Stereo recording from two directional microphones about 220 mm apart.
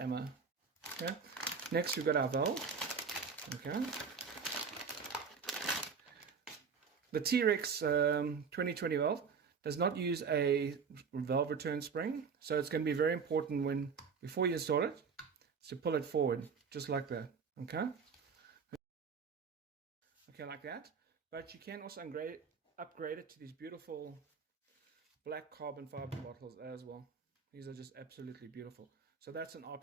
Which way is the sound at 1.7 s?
45° right (ahead or behind).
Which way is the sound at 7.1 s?
45° right (ahead or behind).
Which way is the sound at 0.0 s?
45° right (ahead or behind).